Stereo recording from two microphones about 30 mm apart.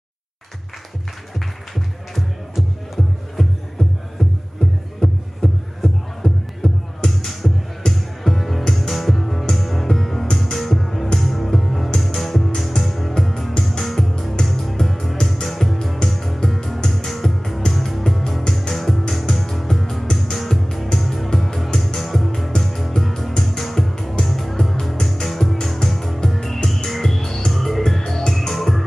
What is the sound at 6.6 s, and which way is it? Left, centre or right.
Music, left.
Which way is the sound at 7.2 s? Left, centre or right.
Centre.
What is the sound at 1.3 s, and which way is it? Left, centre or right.
Music, centre.